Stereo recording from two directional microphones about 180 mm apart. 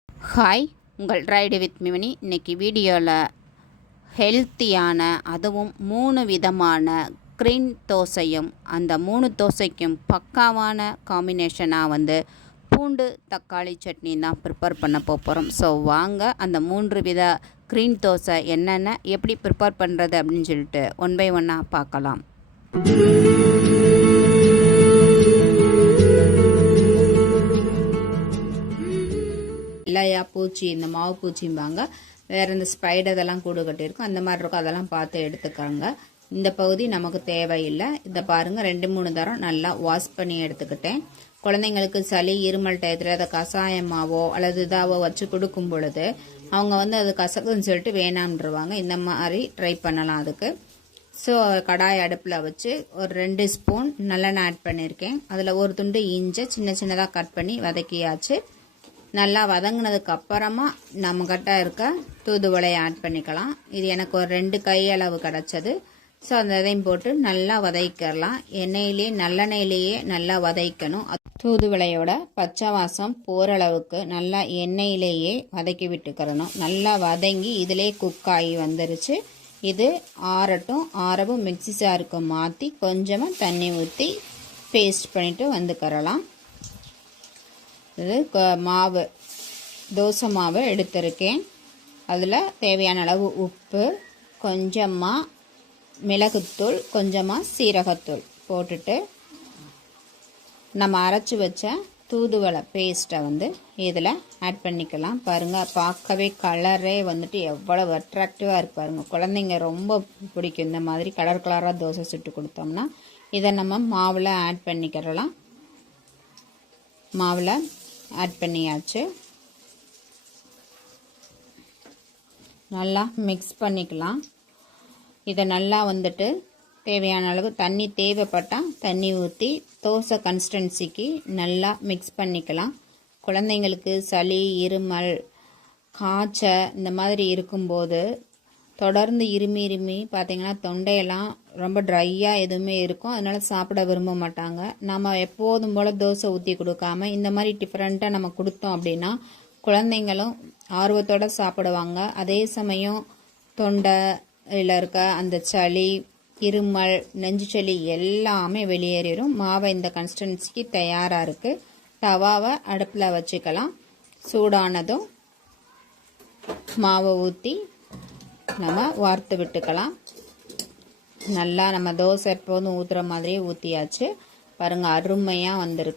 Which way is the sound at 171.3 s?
35° left (ahead or behind).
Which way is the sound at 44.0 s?
45° left (ahead or behind).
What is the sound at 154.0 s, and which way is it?
Speech, 40° left (ahead or behind).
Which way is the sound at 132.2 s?
35° left (ahead or behind).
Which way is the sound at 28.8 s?
Centre (ahead or behind).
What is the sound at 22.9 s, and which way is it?
Music, centre (ahead or behind).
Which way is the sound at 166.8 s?
40° left (ahead or behind).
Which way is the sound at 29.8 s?
45° left (ahead or behind).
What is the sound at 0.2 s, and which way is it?
A woman's voice, 60° left (ahead or behind).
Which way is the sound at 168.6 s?
40° left (ahead or behind).